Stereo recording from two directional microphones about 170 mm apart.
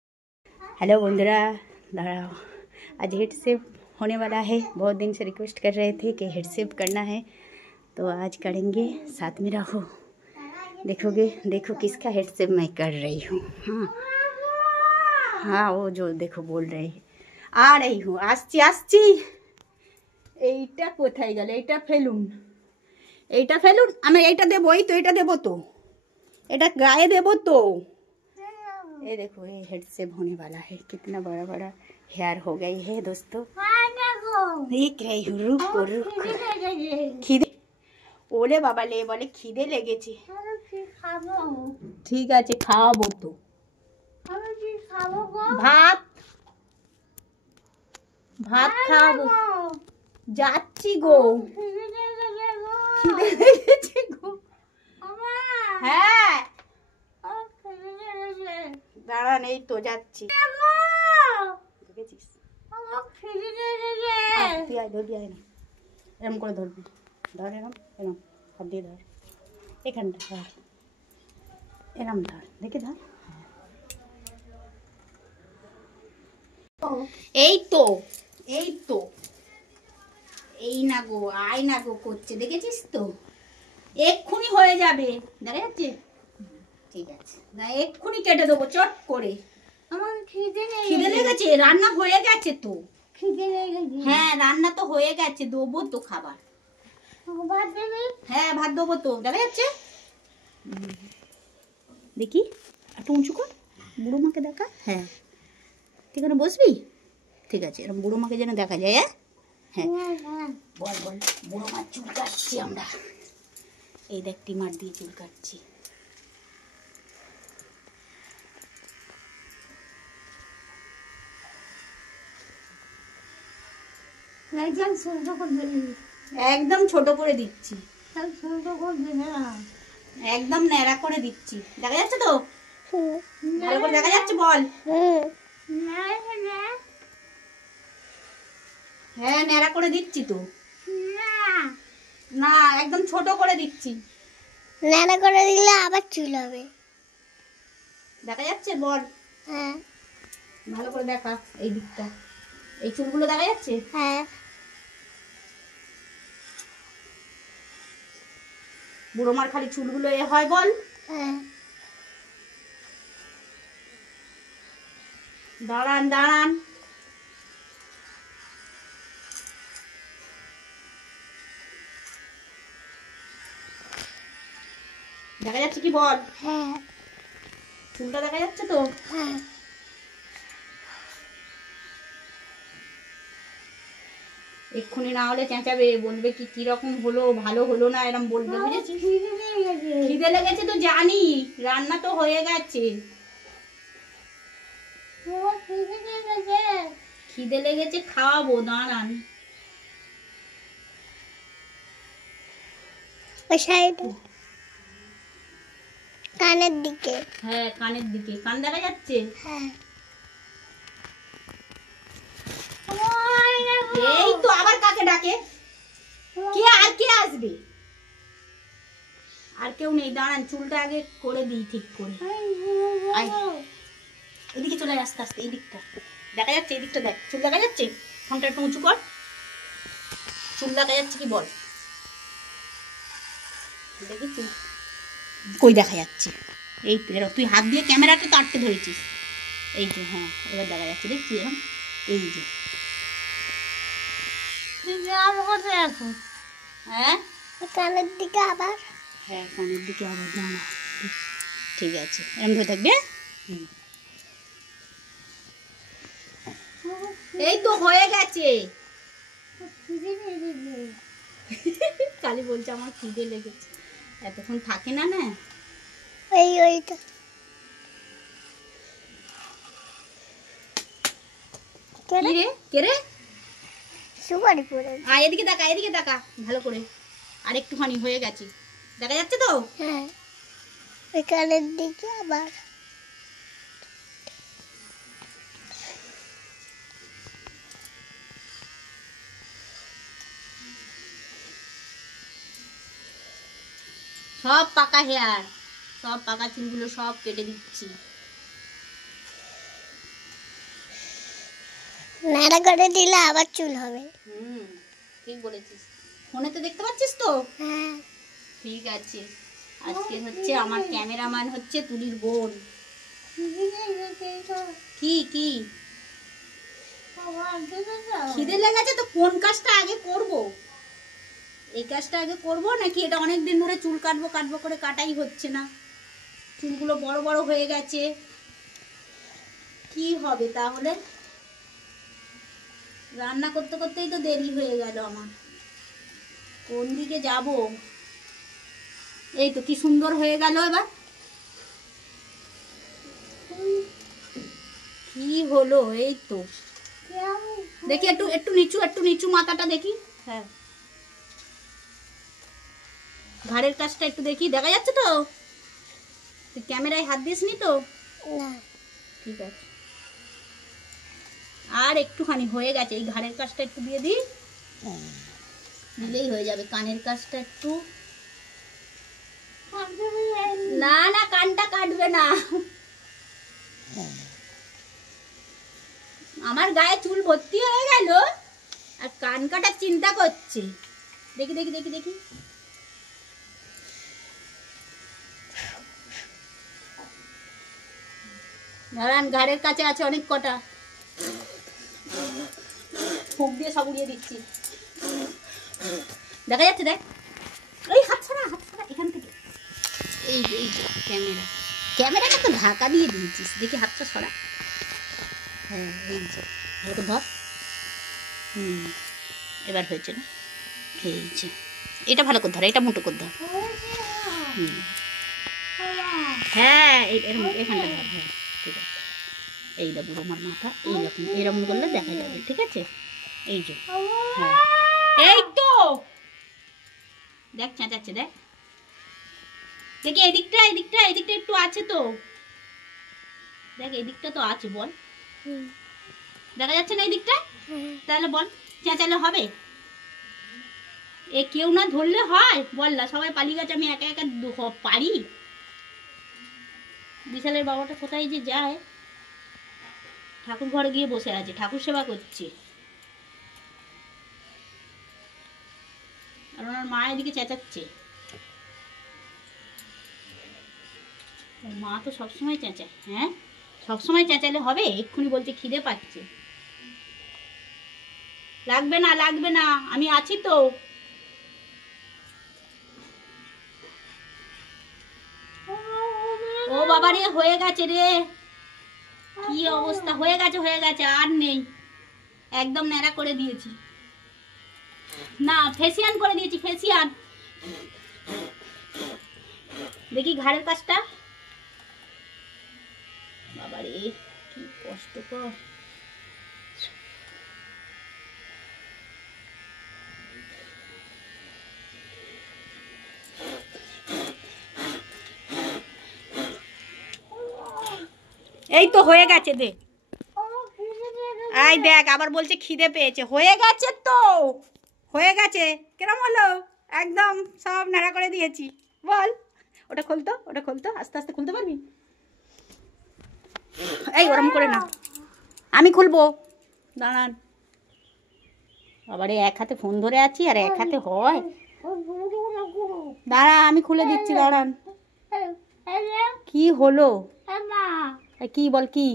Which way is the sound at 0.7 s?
5° right (ahead or behind).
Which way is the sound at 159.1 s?
Centre (ahead or behind).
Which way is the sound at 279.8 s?
20° left (ahead or behind).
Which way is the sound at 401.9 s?
30° right (ahead or behind).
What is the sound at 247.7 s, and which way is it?
A child's voice, 10° left (ahead or behind).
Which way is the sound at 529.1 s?
30° right (ahead or behind).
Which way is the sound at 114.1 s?
30° right (ahead or behind).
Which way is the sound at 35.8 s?
20° right (ahead or behind).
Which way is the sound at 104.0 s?
50° right (ahead or behind).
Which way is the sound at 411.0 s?
45° right (ahead or behind).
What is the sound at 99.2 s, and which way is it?
Speech, 15° right (ahead or behind).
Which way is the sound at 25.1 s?
25° right (ahead or behind).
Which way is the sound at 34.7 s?
45° right (ahead or behind).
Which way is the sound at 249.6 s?
75° right (ahead or behind).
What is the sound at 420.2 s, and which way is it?
Speech, 40° right (ahead or behind).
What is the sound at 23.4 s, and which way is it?
A woman's voice, 90° right.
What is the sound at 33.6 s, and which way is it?
Child singing, centre (ahead or behind).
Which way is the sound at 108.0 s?
45° right (ahead or behind).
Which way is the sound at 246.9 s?
30° right (ahead or behind).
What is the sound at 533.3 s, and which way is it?
Speech, 20° right (ahead or behind).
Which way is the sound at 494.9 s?
5° right (ahead or behind).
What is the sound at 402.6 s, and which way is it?
Speech, 50° right (ahead or behind).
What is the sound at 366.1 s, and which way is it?
A woman's voice, centre (ahead or behind).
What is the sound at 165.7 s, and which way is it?
Speech, 10° left (ahead or behind).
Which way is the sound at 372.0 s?
10° left (ahead or behind).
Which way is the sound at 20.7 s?
60° right (ahead or behind).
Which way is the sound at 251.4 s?
25° right (ahead or behind).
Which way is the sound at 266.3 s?
10° left (ahead or behind).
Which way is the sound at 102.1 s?
25° right (ahead or behind).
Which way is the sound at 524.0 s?
20° right (ahead or behind).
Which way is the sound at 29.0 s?
20° right (ahead or behind).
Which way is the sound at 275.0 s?
55° right (ahead or behind).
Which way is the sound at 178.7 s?
5° left (ahead or behind).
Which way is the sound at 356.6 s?
10° left (ahead or behind).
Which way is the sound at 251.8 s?
40° right (ahead or behind).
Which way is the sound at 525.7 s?
15° left (ahead or behind).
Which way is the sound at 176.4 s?
Centre (ahead or behind).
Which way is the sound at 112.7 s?
25° right (ahead or behind).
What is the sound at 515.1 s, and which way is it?
A woman's voice, 5° right (ahead or behind).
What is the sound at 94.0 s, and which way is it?
A woman's voice, 30° right (ahead or behind).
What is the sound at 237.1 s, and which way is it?
Speech, 55° right (ahead or behind).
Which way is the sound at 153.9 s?
5° left (ahead or behind).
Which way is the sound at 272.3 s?
15° right (ahead or behind).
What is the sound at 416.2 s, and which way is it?
Speech, 70° right (ahead or behind).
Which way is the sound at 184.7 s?
5° left (ahead or behind).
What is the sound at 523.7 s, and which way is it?
Speech, 35° right (ahead or behind).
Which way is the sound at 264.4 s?
10° right (ahead or behind).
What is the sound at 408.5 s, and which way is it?
Speech, 40° right (ahead or behind).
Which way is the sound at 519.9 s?
5° left (ahead or behind).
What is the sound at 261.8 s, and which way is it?
Speech, centre (ahead or behind).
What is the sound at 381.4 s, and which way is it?
Speech, 15° right (ahead or behind).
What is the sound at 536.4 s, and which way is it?
Speech, 20° right (ahead or behind).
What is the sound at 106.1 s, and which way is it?
Speech, 70° right (ahead or behind).